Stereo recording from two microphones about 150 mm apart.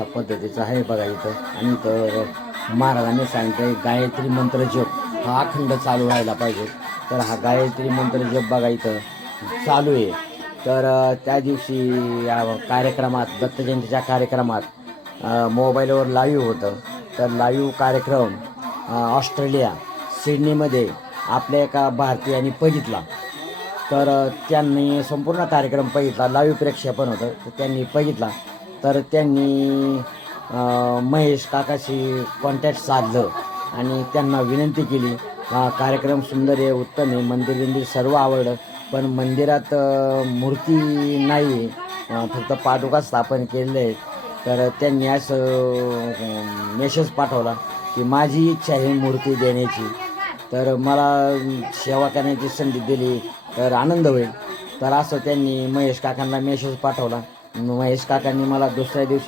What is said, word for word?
पद्धतीचं आहे बघा इथं. आणि तर महाराजांनी सांगितलं गायत्री मंत्र जप हा अखंड चालू राहायला पाहिजे. तर हा गायत्री मंत्र जप बघा इथं चालू आहे. तर त्या दिवशी या कार्यक्रमात दत्तजयंतीच्या कार्यक्रमात मोबाईलवर लाईव्ह होतं. तर लाईव्ह कार्यक्रम ऑस्ट्रेलिया सिडनीमध्ये आपल्या एका भारतीयांनी बघितला. तर त्यांनी संपूर्ण कार्यक्रम बघितला, लाईव्ह प्रेक्षेपण होतं तर त्यांनी बघितला. तर त्यांनी महेश काकाशी कॉन्टॅक्ट साधलं आणि त्यांना विनंती केली, कार्यक्रम सुंदर आहे, उत्तम आहे, मंदिर बिंदिर सर्व आवडलं, पण मंदिरात मूर्ती नाही आहे, फक्त पादुका स्थापन केलेले आहेत. तर त्यांनी असं मेसेज पाठवला की माझी इच्छा आहे मूर्ती देण्याची, तर मला सेवा करण्याची संधी दिली तर आनंद होईल. तर असं त्यांनी महेश काकांना मेसेज पाठवला. महेश काकांनी मला दुसऱ्या दिवशी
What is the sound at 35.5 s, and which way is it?
Speech, 15° left (ahead or behind).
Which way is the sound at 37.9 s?
20° left (ahead or behind).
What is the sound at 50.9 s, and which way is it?
Speech, 15° left (ahead or behind).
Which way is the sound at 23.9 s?
15° left (ahead or behind).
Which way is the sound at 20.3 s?
20° left (ahead or behind).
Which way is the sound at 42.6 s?
20° left (ahead or behind).